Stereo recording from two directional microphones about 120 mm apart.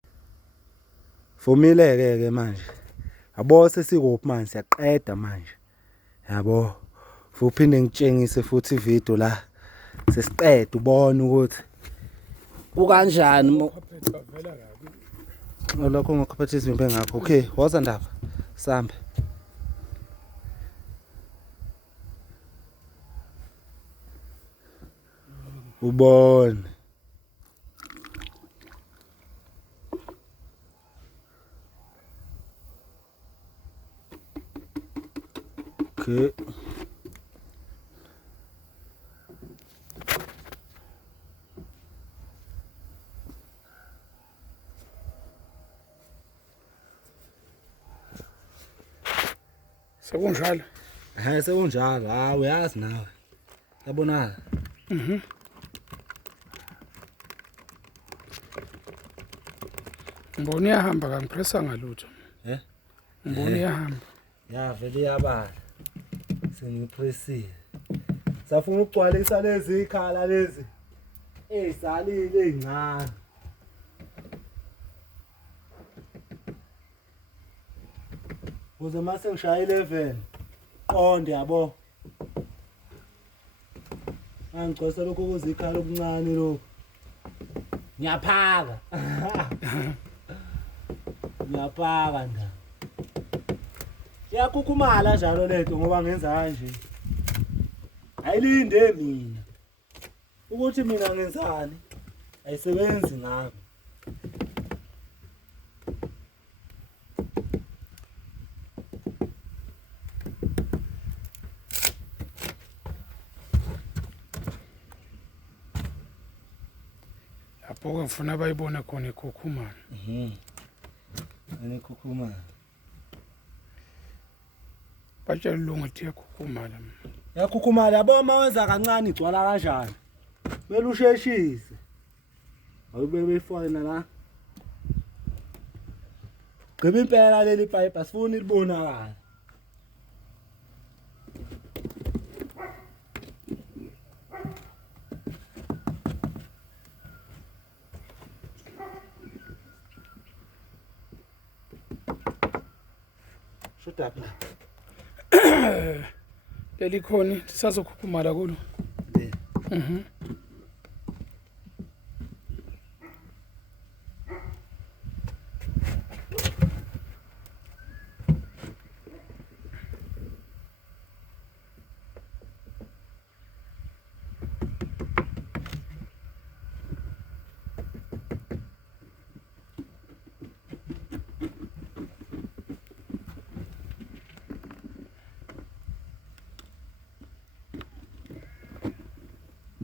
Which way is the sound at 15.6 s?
15° right (ahead or behind).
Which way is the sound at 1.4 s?
5° left (ahead or behind).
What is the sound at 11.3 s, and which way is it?
A man's voice, 15° left (ahead or behind).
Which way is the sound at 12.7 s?
40° right (ahead or behind).